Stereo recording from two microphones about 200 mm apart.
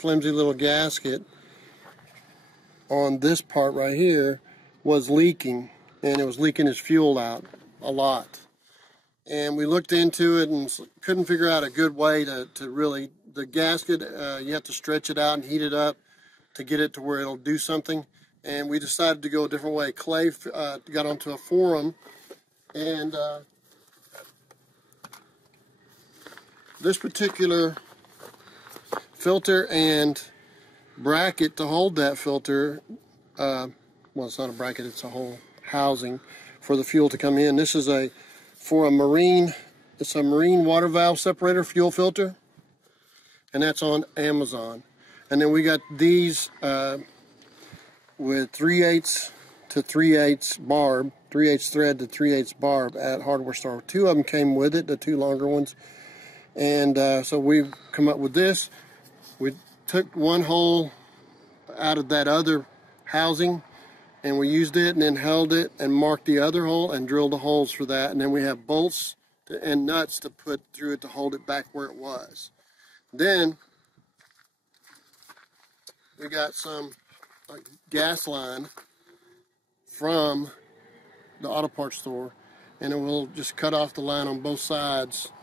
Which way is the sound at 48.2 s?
10° right (ahead or behind).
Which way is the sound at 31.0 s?
5° right (ahead or behind).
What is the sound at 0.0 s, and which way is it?
Speech, 10° right (ahead or behind).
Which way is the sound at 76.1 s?
5° right (ahead or behind).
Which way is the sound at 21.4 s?
5° right (ahead or behind).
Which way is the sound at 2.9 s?
15° right (ahead or behind).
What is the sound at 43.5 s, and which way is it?
Speech, 10° right (ahead or behind).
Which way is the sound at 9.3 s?
5° right (ahead or behind).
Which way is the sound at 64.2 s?
5° right (ahead or behind).